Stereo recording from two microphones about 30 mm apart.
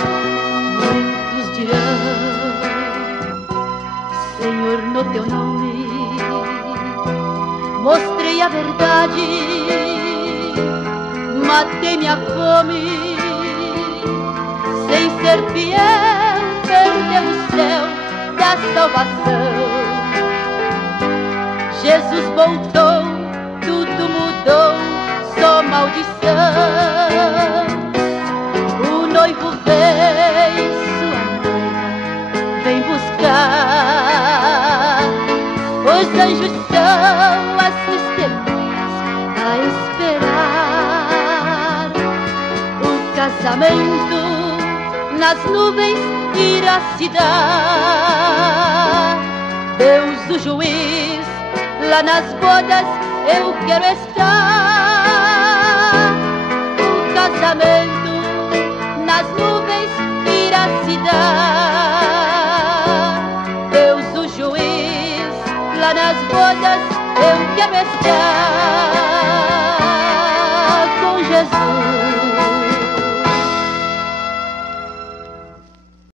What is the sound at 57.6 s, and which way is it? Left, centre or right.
Music, centre.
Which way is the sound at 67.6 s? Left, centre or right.
Centre.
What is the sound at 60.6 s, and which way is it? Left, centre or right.
Music, centre.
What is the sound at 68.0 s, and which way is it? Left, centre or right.
Music, right.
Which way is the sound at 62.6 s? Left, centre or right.
Right.